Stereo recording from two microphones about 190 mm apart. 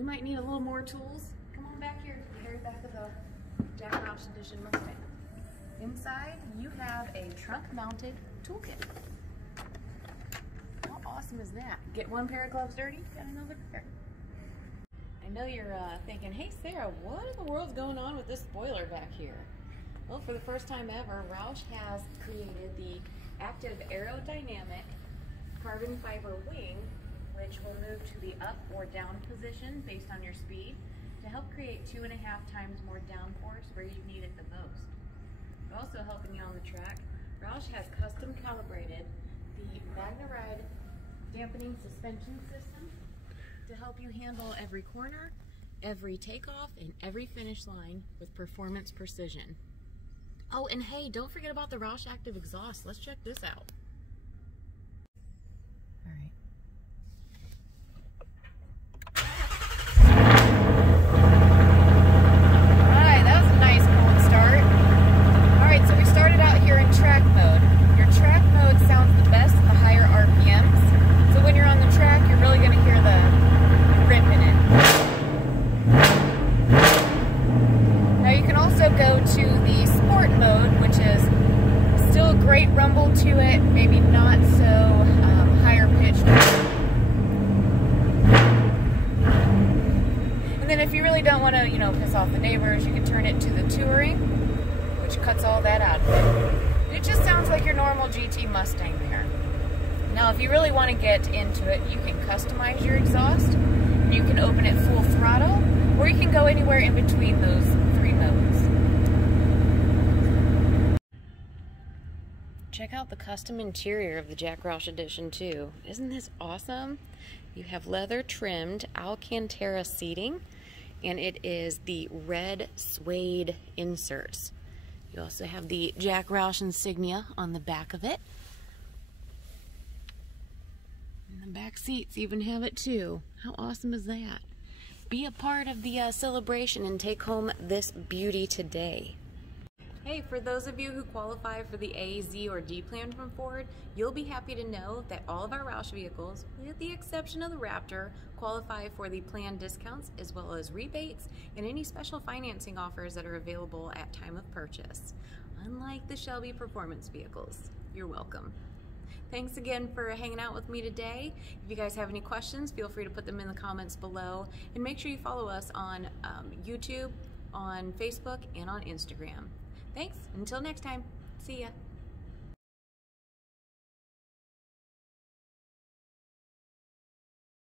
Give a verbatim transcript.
You might need a little more tools. Come on back here to the very back of the Jack Roush Edition Mustang. Inside, you have a trunk-mounted toolkit. How awesome is that? Get one pair of gloves dirty, got another pair. I know you're uh, thinking, hey Sarah, what in the world's going on with this spoiler back here? Well, for the first time ever, Roush has created the active aerodynamic carbon fiber wing, which will move to the up or down position based on your speed to help create two and a half times more downforce where you need it the most. Also helping you on the track, Roush has custom calibrated the MagneRide dampening suspension system to help you handle every corner, every takeoff, and every finish line with performance precision. Oh, and hey, don't forget about the Roush Active exhaust. Let's check this out. All right. All right, that was a nice cold start. All right, so we started out here in track mode. Your track mode sounds the best at the higher R P Ms. So when you're on the track, you're really going to hear the rip in it. Now you can also go to the sport mode, which is still a great rumble to it, maybe not so um, higher pitched. And then if you really don't want to, you know, piss off the neighbors, you can turn it to the touring, which cuts all that out of it. It just sounds like your normal G T Mustang there. Now if you really want to get into it, you can customize your exhaust. You can open it full throttle, or you can go anywhere in between those three modes. Check out the custom interior of the Jack Roush Edition too. Isn't this awesome? You have leather trimmed Alcantara seating, and it is the red suede inserts. You also have the Jack Roush insignia on the back of it. And the back seats even have it too. How awesome is that? Be a part of the uh, celebration and take home this beauty today. Hey, for those of you who qualify for the A, Z, or D plan from Ford, you'll be happy to know that all of our Roush vehicles, with the exception of the Raptor, qualify for the plan discounts as well as rebates and any special financing offers that are available at time of purchase. Unlike the Shelby Performance vehicles. You're welcome. Thanks again for hanging out with me today. If you guys have any questions, feel free to put them in the comments below. And make sure you follow us on um, YouTube, on Facebook, and on Instagram. Thanks. Until next time. See ya.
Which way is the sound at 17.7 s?
35° right (ahead or behind).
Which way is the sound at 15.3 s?
Centre (ahead or behind).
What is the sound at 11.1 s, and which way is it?
A woman's voice, 35° right (ahead or behind).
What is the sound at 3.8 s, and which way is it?
A woman's voice, centre (ahead or behind).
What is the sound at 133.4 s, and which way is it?
Speech, 15° right (ahead or behind).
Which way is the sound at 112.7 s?
5° left (ahead or behind).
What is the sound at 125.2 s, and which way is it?
A woman's voice, 10° right (ahead or behind).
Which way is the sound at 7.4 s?
20° right (ahead or behind).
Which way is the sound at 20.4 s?
30° right (ahead or behind).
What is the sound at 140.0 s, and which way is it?
A woman's voice, centre (ahead or behind).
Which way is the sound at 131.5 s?
25° right (ahead or behind).